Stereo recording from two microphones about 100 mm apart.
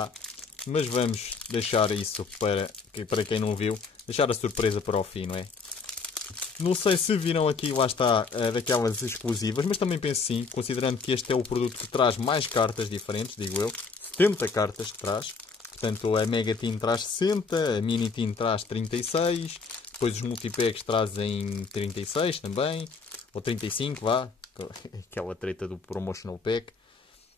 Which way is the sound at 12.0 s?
60° left (ahead or behind).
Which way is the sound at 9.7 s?
75° left (ahead or behind).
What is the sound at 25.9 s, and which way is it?
Speech, 25° left (ahead or behind).